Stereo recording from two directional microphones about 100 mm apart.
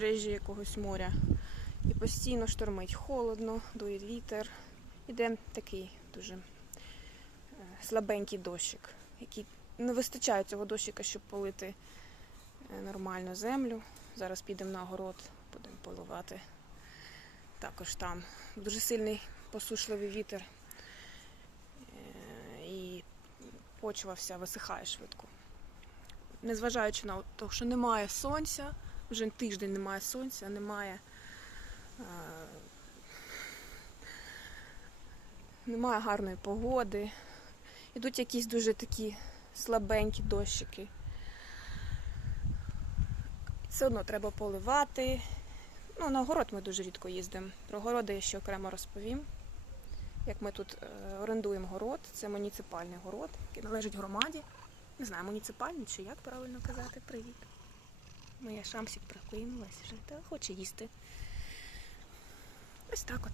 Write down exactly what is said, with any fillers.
Бережжі якогось моря. І постійно штормить, холодно, дує вітер. Іде такий дуже слабенький дощик, який не вистачає цього дощика, щоб полити нормально землю. Зараз підемо на город, будемо поливати. Також там дуже сильний посушливий вітер. І почва вся висихає швидко. Незважаючи на те, що немає сонця, вже тиждень немає сонця, немає, е, немає гарної погоди. Ідуть якісь дуже такі слабенькі дощики. Все одно треба поливати. Ну, на город ми дуже рідко їздимо. Про городи я ще окремо розповім. Як ми тут е, орендуємо город, це муніципальний город, який належить громаді. Не знаю, муніципальний чи як правильно казати. Привіт. Моя Шамсик прокинулась вже, та хоче їсти. Ось так от.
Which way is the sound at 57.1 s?
45° left (ahead or behind).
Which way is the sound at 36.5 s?
5° left (ahead or behind).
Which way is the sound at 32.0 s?
10° left (ahead or behind).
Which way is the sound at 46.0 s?
15° left (ahead or behind).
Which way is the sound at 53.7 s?
50° left (ahead or behind).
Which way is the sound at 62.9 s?
15° left (ahead or behind).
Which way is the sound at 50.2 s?
10° left (ahead or behind).